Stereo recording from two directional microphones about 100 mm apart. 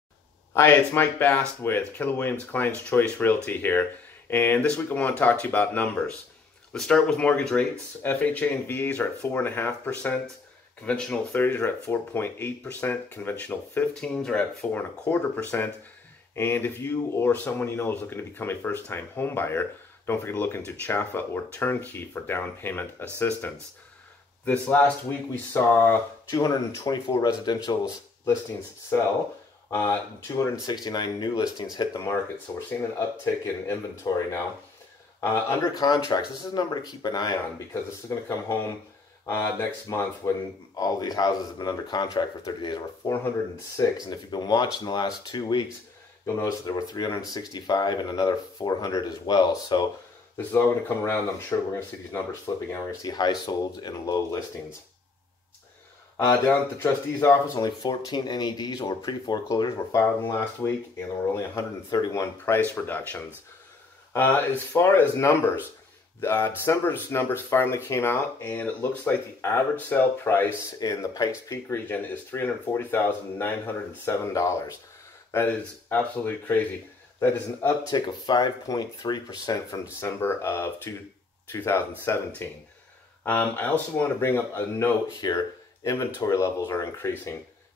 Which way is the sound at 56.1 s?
30° left (ahead or behind).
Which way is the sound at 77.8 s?
45° left (ahead or behind).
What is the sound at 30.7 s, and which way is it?
Speech, 45° left (ahead or behind).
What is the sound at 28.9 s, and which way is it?
Speech, 25° left (ahead or behind).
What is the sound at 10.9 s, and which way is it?
Speech, 10° left (ahead or behind).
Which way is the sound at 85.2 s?
35° left (ahead or behind).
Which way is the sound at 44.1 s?
45° left (ahead or behind).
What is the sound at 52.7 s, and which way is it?
Speech, 40° left (ahead or behind).